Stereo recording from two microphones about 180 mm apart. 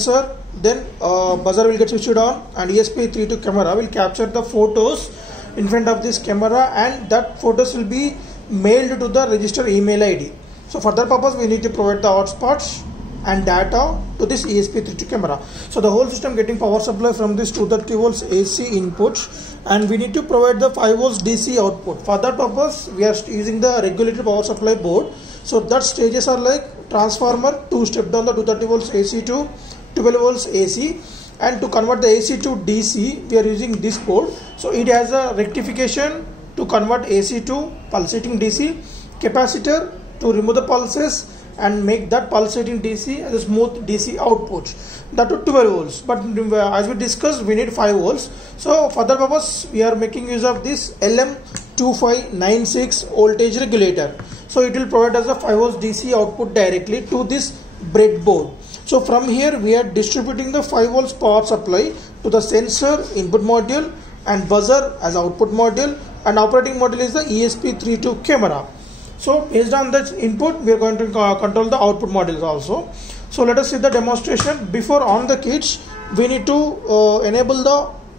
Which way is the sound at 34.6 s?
Centre (ahead or behind).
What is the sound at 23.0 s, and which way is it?
A woman's voice, 10° left (ahead or behind).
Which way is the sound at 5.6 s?
15° left (ahead or behind).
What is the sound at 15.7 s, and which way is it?
A woman's voice, 15° right (ahead or behind).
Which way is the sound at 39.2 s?
15° left (ahead or behind).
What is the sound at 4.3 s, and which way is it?
Speech, 5° right (ahead or behind).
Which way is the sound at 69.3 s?
45° right (ahead or behind).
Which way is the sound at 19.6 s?
30° right (ahead or behind).